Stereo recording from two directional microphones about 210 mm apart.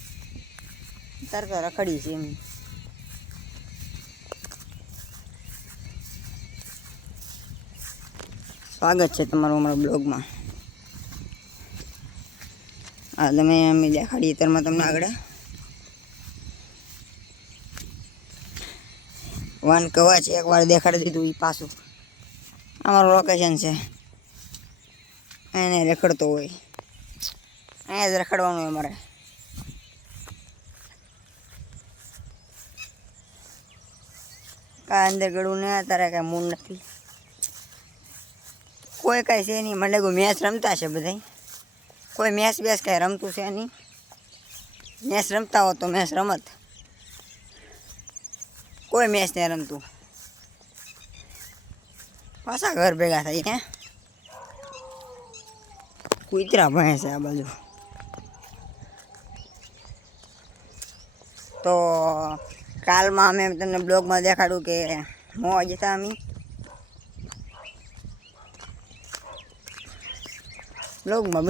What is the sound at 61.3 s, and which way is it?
Speech, 15° right (ahead or behind).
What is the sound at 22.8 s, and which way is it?
Speech, 30° left (ahead or behind).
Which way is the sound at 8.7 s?
25° left (ahead or behind).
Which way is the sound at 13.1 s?
35° left (ahead or behind).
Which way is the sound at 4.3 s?
15° right (ahead or behind).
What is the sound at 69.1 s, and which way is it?
Chicken, 15° right (ahead or behind).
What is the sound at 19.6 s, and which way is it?
Speech, 40° left (ahead or behind).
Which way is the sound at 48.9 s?
Centre (ahead or behind).